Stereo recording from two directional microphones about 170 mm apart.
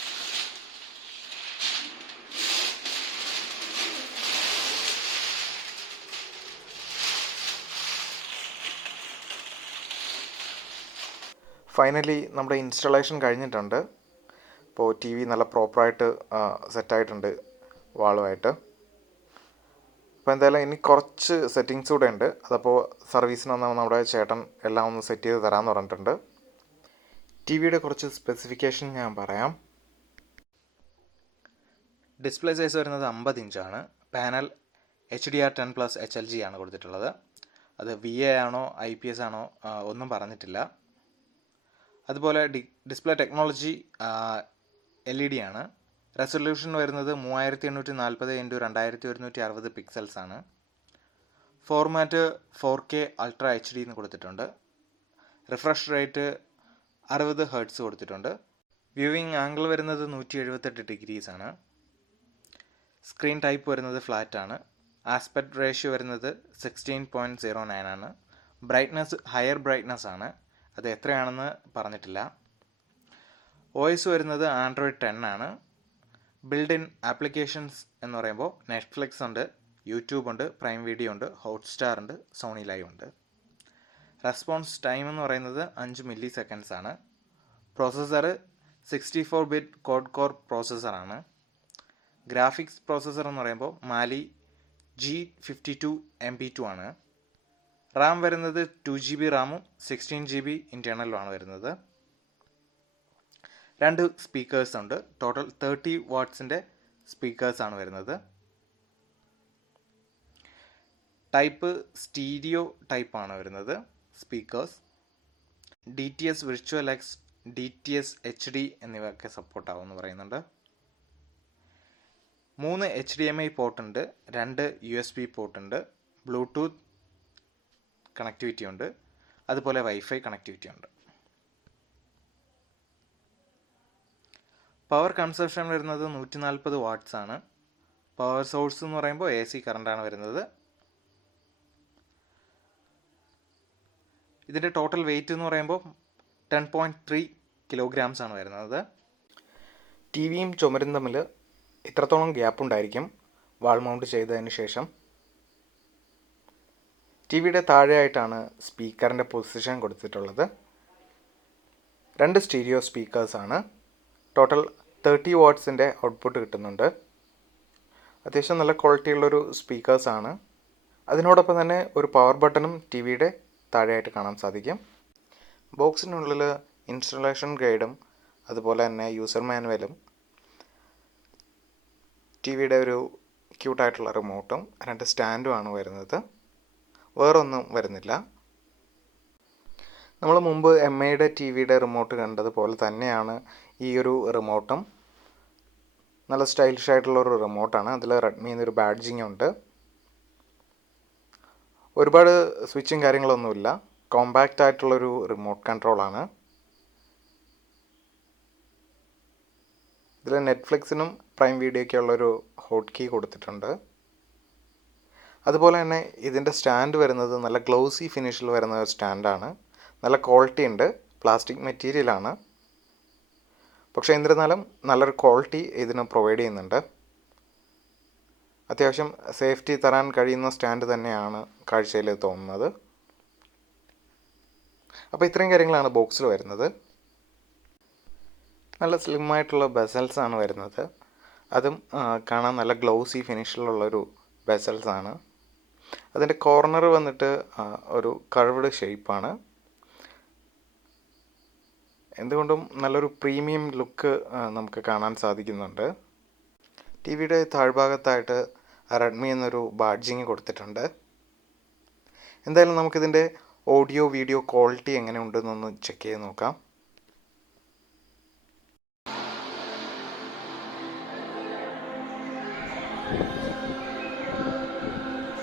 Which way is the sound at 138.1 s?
15° right (ahead or behind).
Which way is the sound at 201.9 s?
10° right (ahead or behind).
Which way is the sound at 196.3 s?
10° right (ahead or behind).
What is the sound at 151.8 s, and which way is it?
Speech, 10° right (ahead or behind).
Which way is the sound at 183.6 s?
5° right (ahead or behind).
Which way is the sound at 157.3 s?
10° right (ahead or behind).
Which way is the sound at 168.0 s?
10° right (ahead or behind).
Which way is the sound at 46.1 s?
20° right (ahead or behind).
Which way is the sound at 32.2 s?
15° right (ahead or behind).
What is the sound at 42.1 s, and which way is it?
Speech, 20° right (ahead or behind).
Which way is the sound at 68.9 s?
20° right (ahead or behind).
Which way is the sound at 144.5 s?
15° right (ahead or behind).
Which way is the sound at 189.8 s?
15° right (ahead or behind).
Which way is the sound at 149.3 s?
15° right (ahead or behind).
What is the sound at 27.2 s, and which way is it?
Speech, 15° right (ahead or behind).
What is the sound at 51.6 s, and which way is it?
A man's voice, 15° right (ahead or behind).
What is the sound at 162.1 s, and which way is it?
Speech, 10° right (ahead or behind).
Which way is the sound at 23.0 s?
10° right (ahead or behind).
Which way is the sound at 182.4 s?
5° right (ahead or behind).